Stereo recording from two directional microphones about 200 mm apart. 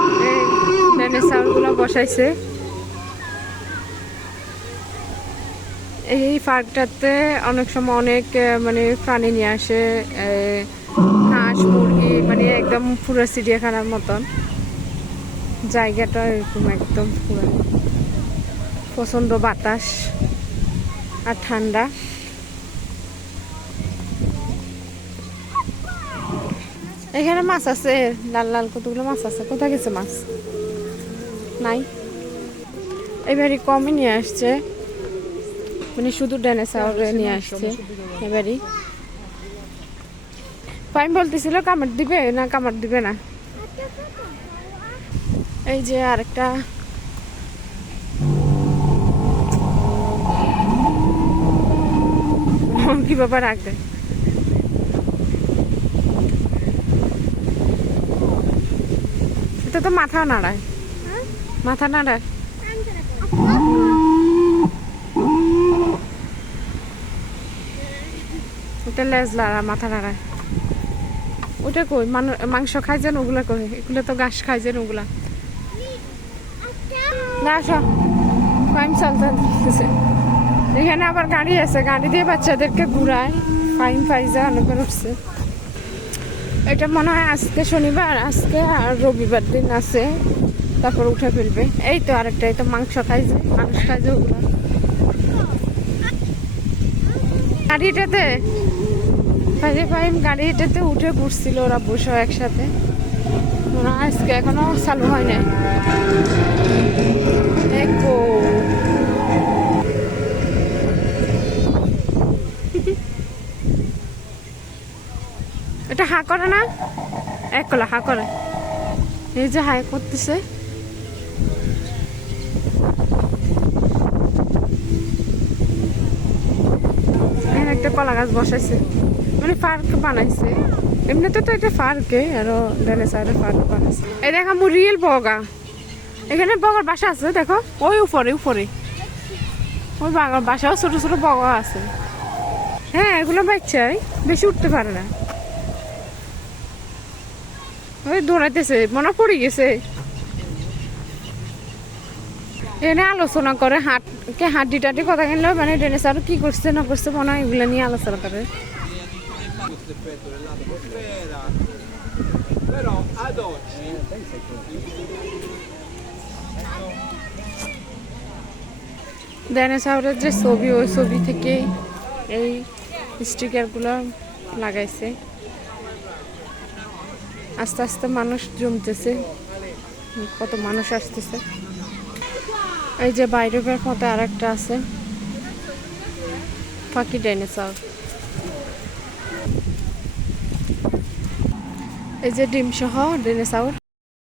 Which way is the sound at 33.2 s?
10° left (ahead or behind).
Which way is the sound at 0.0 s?
15° left (ahead or behind).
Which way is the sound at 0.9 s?
5° left (ahead or behind).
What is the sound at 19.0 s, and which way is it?
Speech, 10° left (ahead or behind).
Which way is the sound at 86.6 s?
5° left (ahead or behind).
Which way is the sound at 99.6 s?
10° left (ahead or behind).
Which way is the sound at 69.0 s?
10° left (ahead or behind).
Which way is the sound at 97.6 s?
5° left (ahead or behind).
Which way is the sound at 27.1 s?
Centre (ahead or behind).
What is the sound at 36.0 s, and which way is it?
Speech, 25° left (ahead or behind).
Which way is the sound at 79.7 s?
50° right (ahead or behind).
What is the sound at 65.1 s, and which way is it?
Howl, 15° left (ahead or behind).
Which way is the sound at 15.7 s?
10° left (ahead or behind).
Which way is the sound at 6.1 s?
10° left (ahead or behind).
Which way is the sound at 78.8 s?
20° left (ahead or behind).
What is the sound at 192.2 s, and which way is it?
Speech, centre (ahead or behind).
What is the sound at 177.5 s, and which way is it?
Speech, centre (ahead or behind).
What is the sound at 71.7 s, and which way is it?
Speech, 20° left (ahead or behind).